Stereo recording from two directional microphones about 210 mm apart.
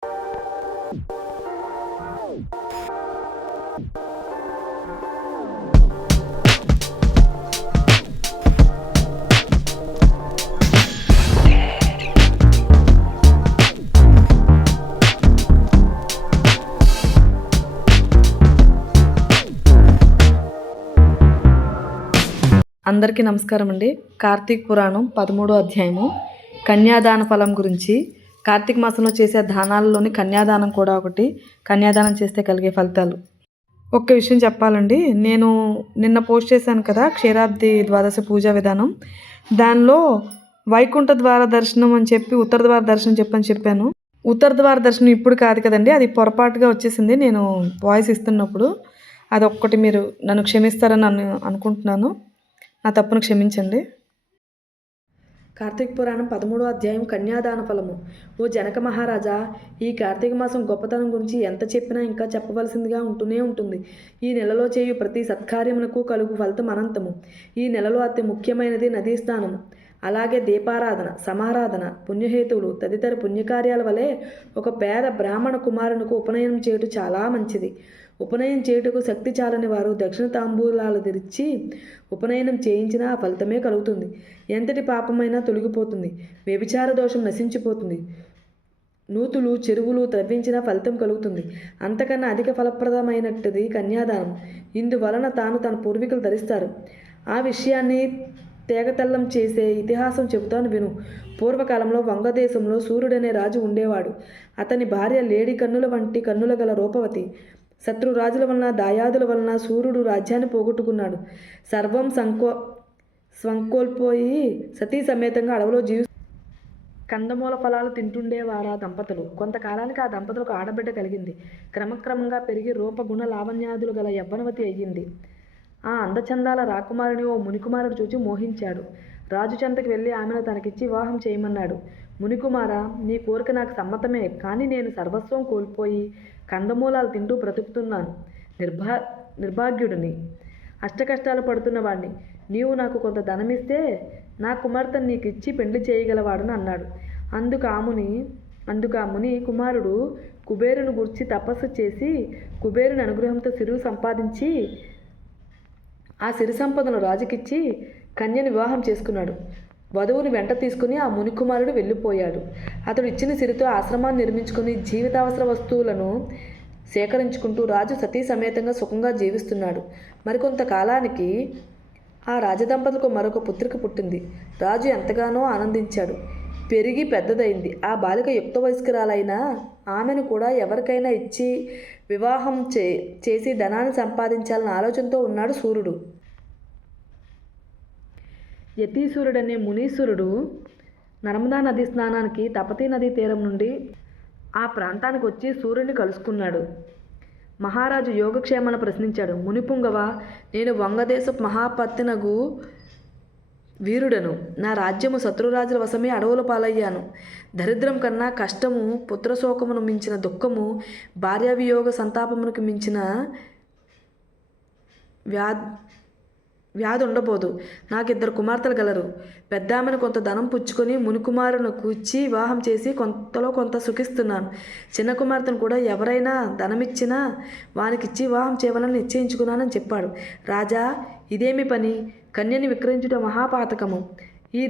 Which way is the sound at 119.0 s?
20° left (ahead or behind).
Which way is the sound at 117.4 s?
10° left (ahead or behind).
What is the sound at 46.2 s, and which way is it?
Speech, centre (ahead or behind).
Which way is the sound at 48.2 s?
5° right (ahead or behind).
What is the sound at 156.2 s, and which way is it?
A woman's voice, 5° left (ahead or behind).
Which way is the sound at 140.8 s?
5° left (ahead or behind).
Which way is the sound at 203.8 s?
Centre (ahead or behind).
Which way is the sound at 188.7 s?
5° left (ahead or behind).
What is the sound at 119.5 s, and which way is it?
Speech, 10° left (ahead or behind).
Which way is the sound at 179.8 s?
10° left (ahead or behind).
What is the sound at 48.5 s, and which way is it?
Speech, 20° right (ahead or behind).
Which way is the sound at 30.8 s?
5° left (ahead or behind).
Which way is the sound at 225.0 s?
5° left (ahead or behind).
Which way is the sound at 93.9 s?
Centre (ahead or behind).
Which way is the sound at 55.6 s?
Centre (ahead or behind).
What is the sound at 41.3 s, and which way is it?
Speech, centre (ahead or behind).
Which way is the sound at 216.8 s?
Centre (ahead or behind).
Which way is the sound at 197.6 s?
5° left (ahead or behind).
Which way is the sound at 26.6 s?
5° left (ahead or behind).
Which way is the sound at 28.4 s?
5° left (ahead or behind).